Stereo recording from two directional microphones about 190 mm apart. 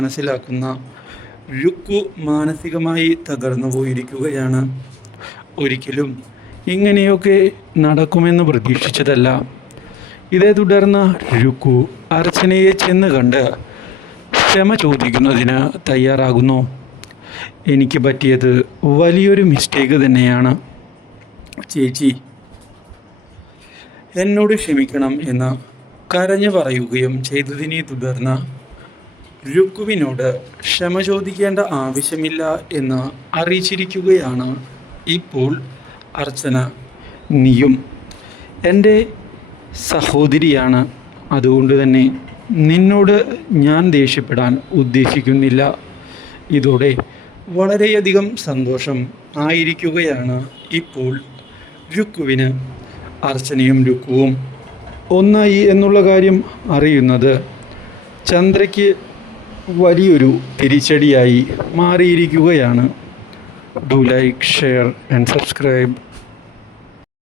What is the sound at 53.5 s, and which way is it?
Speech, centre (ahead or behind).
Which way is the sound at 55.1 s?
40° left (ahead or behind).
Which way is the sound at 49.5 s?
50° left (ahead or behind).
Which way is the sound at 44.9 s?
45° left (ahead or behind).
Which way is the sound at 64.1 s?
50° left (ahead or behind).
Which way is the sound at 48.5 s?
Centre (ahead or behind).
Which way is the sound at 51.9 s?
50° left (ahead or behind).